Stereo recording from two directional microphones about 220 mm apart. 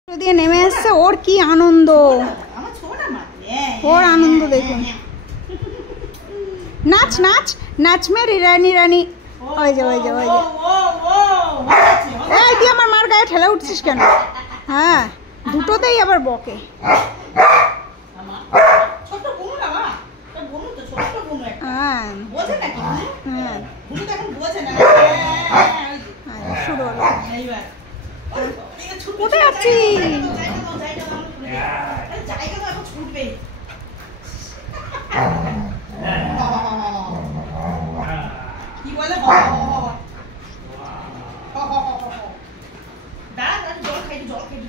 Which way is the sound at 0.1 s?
15° left (ahead or behind).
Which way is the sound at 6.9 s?
15° left (ahead or behind).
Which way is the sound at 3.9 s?
15° left (ahead or behind).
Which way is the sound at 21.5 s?
10° left (ahead or behind).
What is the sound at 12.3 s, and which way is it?
A woman's voice, 20° left (ahead or behind).